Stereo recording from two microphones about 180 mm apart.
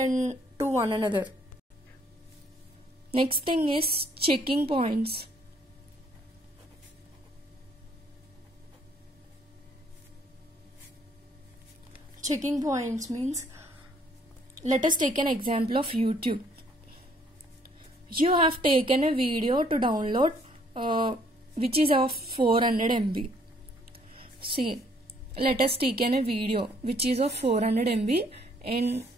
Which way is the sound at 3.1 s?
30° right (ahead or behind).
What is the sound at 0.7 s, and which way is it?
A woman's voice, 20° right (ahead or behind).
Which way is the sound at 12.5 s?
15° right (ahead or behind).